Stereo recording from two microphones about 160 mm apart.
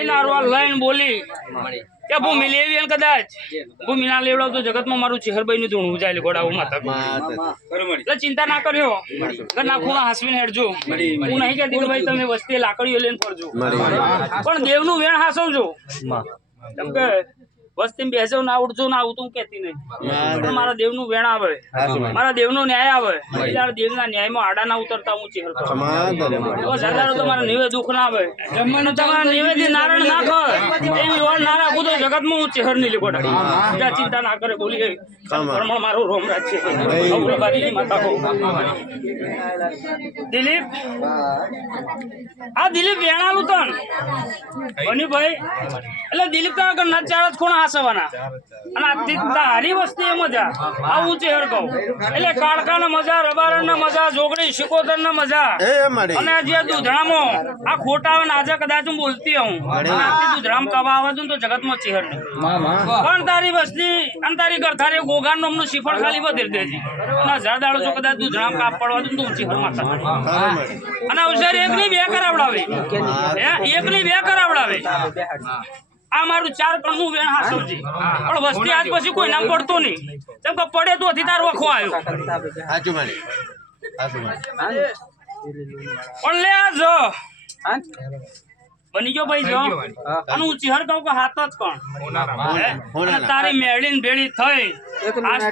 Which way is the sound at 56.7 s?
Centre (ahead or behind).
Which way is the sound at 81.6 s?
5° right (ahead or behind).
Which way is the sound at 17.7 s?
5° right (ahead or behind).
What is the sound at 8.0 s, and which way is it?
A man's voice, 5° left (ahead or behind).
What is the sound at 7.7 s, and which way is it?
Speech, 40° left (ahead or behind).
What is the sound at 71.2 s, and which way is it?
A man's voice, centre (ahead or behind).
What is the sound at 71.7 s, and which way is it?
A man's voice, 5° left (ahead or behind).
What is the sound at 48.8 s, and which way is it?
A man's voice, centre (ahead or behind).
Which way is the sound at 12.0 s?
10° right (ahead or behind).